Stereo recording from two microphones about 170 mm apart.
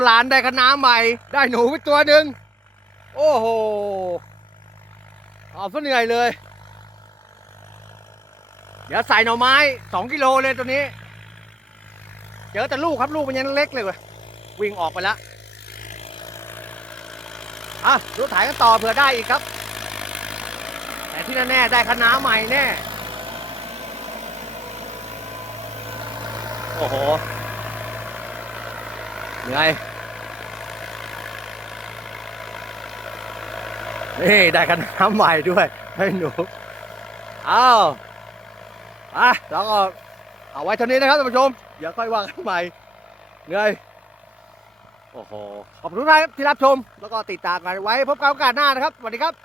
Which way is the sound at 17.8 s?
20° right (ahead or behind).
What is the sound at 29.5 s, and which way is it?
Speech, 10° right (ahead or behind).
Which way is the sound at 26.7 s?
15° right (ahead or behind).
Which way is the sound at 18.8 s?
5° right (ahead or behind).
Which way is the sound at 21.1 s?
10° right (ahead or behind).